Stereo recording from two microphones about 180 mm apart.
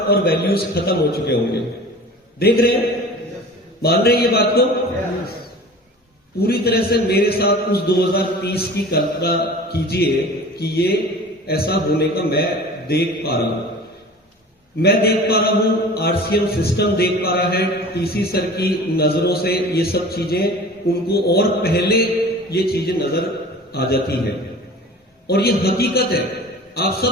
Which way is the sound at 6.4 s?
60° left (ahead or behind).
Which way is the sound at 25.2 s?
60° left (ahead or behind).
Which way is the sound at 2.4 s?
60° left (ahead or behind).